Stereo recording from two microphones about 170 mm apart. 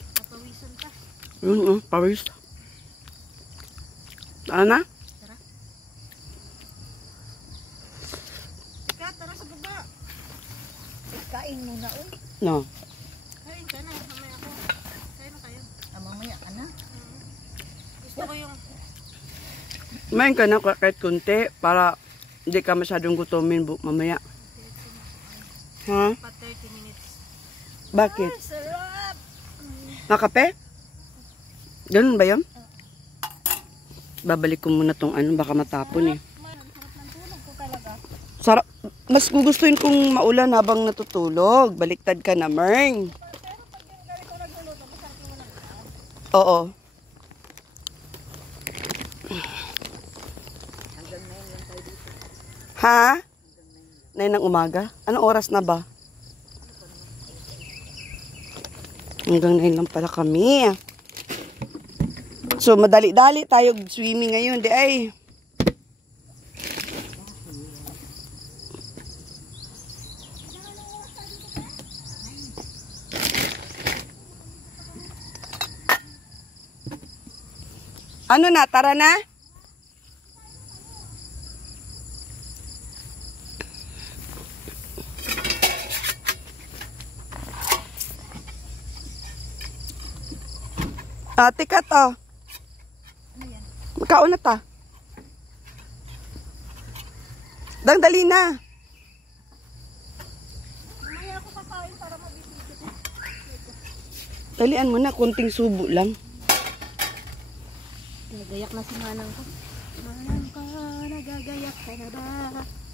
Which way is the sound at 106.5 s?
40° right (ahead or behind).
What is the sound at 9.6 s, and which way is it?
Cricket, centre (ahead or behind).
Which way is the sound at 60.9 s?
60° right (ahead or behind).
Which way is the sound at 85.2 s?
70° right (ahead or behind).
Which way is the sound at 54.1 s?
10° left (ahead or behind).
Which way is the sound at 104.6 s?
35° right (ahead or behind).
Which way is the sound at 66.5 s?
55° right (ahead or behind).